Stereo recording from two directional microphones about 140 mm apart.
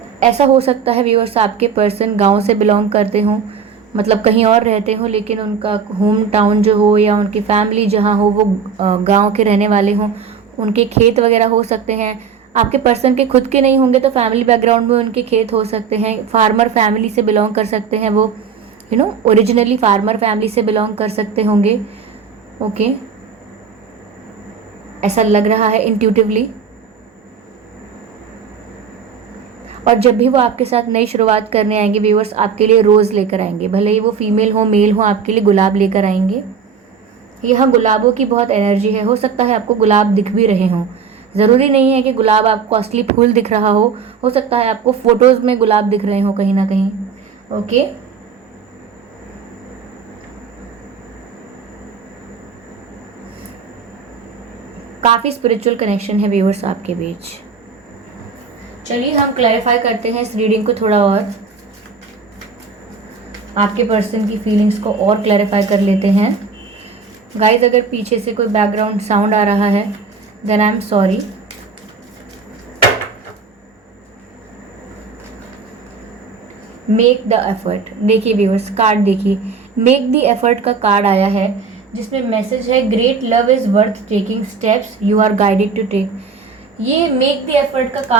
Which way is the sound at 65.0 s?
45° right (ahead or behind).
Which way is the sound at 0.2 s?
50° right (ahead or behind).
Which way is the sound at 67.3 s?
50° right (ahead or behind).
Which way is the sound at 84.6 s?
55° right (ahead or behind).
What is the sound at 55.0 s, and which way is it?
Speech, 45° right (ahead or behind).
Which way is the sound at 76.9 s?
45° right (ahead or behind).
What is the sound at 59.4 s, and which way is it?
Speech, 55° right (ahead or behind).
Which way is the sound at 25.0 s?
55° right (ahead or behind).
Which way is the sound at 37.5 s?
55° right (ahead or behind).